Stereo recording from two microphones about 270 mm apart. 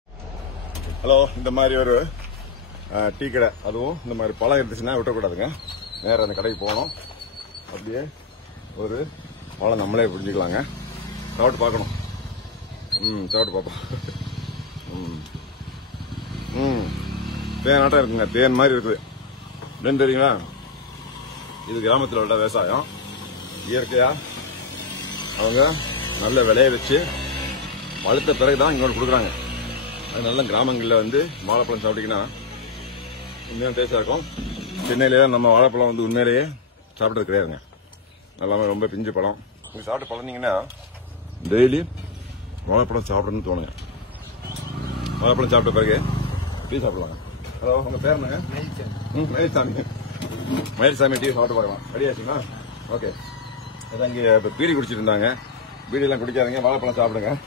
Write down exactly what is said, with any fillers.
Hello, இந்த மாதிரி ஒரு டீ கடை, அதுவும் இந்த மாதிரி பழம் இருந்துச்சுன்னா விட்டக்கூடாதுங்க. நேரம் அந்த கடைக்கு போகணும். அப்படியே ஒரு பழம் நம்மளே புரிஞ்சுக்கலாங்க. சாப்பிட்டு பார்க்கணும். ம் சாப்பிட்டு பார்ப்போம். ம் ம் தேனாட்டம் இருக்குங்க. தேன் மாதிரி இருக்குது. என்னன்னு தெரியுங்களா? இது கிராமத்தில் உள்ள விவசாயம். இயற்கையா அவங்க நல்ல விளைய வச்சு வளர்த்த பிறகுதான் இங்க கொடுக்குறாங்க. அதனால கிராமங்களில் வந்து வாழைப்பழம் சாப்பிட்டீங்கன்னா உண்மையான டேஸ்டா இருக்கும். சென்னையில நம்ம வாழைப்பழம் வந்து உண்மையிலேயே சாப்பிட்டது கிடையாதுங்க. எல்லாமே ரொம்ப பிஞ்சு பழம். நீங்க சாப்பிட்டு பழந்தீங்கன்னா டெய்லி வாழைப்பழம் சாப்பிடணும்னு தோணுங்க. வாழைப்பழம் சாப்பிட்ட பிறகு டீ சாப்பிடலாங்க. ஹலோ, உங்க பேர் என்னங்க? மயில்சாமி. மயில்சாமி டீ சாப்பிட்டு பார்க்கலாம். ரெடியாச்சுங்களா? ஓகே. அதான் இங்கே இப்போ பீடி குடிச்சிட்டு இருந்தாங்க. பீடி எல்லாம் குடிக்காதீங்க, வாழைப்பழம் சாப்பிடுங்க.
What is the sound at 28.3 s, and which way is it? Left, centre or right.
Speech, left.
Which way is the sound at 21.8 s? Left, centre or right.
Left.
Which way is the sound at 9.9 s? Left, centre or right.
Left.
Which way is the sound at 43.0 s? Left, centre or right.
Left.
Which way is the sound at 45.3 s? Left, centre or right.
Left.